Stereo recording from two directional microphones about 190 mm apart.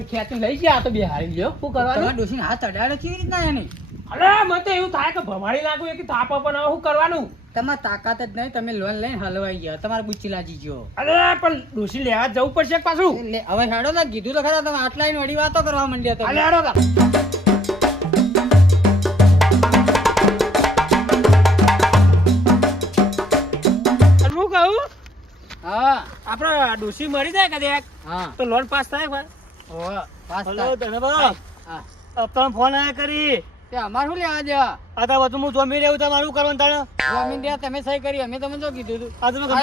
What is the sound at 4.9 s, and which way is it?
A woman's voice, 5° right (ahead or behind).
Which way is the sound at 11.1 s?
5° left (ahead or behind).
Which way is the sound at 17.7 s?
Centre (ahead or behind).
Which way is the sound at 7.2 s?
30° right (ahead or behind).